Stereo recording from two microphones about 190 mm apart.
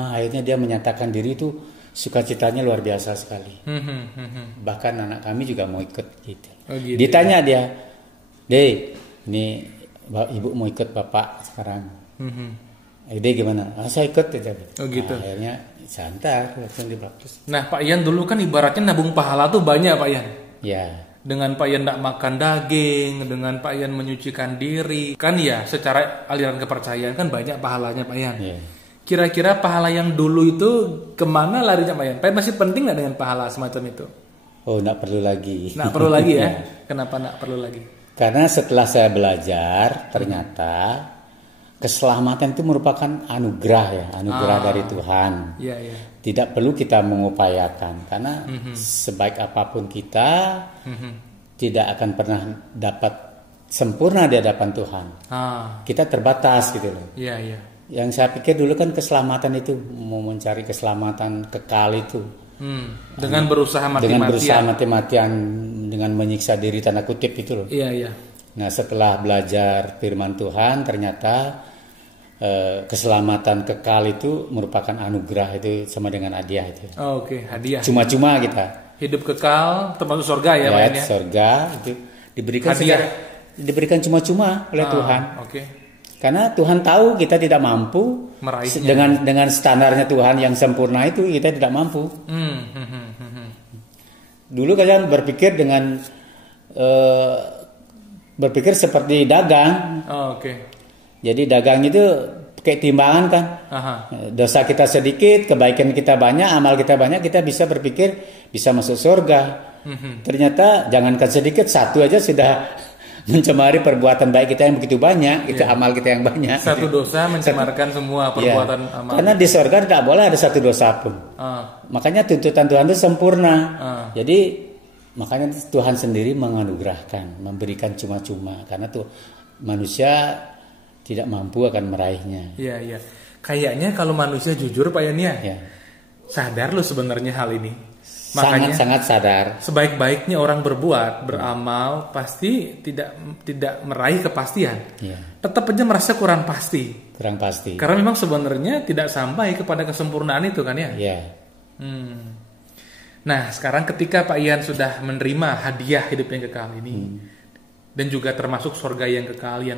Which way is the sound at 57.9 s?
40° right (ahead or behind).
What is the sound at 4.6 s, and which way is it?
Speech, 45° right (ahead or behind).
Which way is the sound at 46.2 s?
40° right (ahead or behind).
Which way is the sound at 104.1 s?
40° right (ahead or behind).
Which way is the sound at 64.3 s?
40° right (ahead or behind).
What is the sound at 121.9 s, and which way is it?
Speech, 40° right (ahead or behind).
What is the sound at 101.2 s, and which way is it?
Speech, 40° right (ahead or behind).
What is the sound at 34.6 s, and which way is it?
Speech, 40° right (ahead or behind).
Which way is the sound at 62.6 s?
10° right (ahead or behind).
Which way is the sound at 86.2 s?
40° right (ahead or behind).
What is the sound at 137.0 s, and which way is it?
A man's voice, 10° right (ahead or behind).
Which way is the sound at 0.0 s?
40° right (ahead or behind).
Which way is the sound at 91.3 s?
40° right (ahead or behind).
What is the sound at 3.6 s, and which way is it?
A man's voice, 10° right (ahead or behind).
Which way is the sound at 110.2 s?
40° right (ahead or behind).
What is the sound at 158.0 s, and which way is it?
A man's voice, 5° right (ahead or behind).